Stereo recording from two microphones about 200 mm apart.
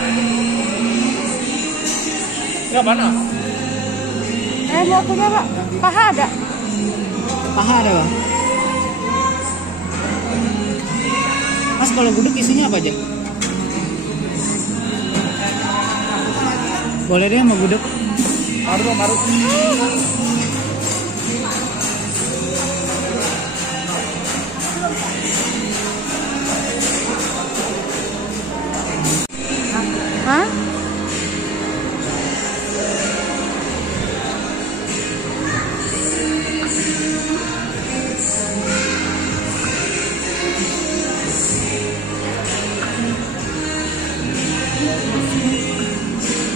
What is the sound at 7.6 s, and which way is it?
Speech, 40° left (ahead or behind).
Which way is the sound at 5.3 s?
10° left (ahead or behind).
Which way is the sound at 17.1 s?
35° left (ahead or behind).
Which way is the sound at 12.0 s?
35° left (ahead or behind).